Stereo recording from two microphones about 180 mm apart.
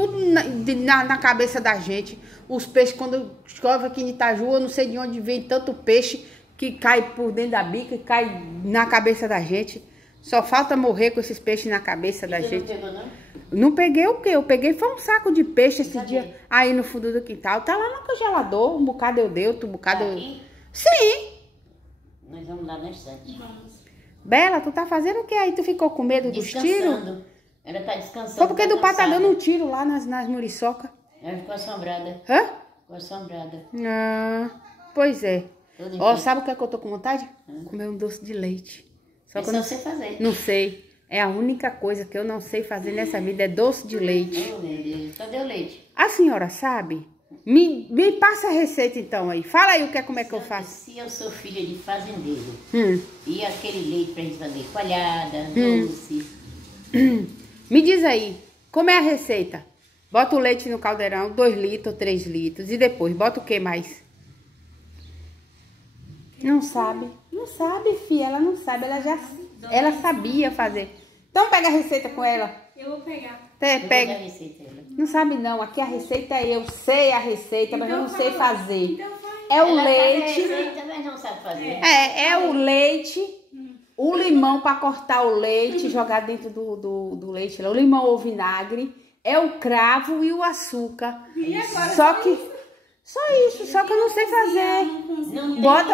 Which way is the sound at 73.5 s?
15° left (ahead or behind).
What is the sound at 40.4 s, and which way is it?
A woman's voice, 10° left (ahead or behind).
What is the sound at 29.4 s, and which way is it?
A woman's voice, 20° left (ahead or behind).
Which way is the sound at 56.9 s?
5° left (ahead or behind).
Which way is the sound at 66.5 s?
20° left (ahead or behind).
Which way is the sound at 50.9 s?
Centre (ahead or behind).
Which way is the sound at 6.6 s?
10° left (ahead or behind).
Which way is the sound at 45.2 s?
Centre (ahead or behind).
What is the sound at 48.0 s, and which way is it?
A woman's voice, 15° left (ahead or behind).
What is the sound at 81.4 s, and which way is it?
A woman's voice, centre (ahead or behind).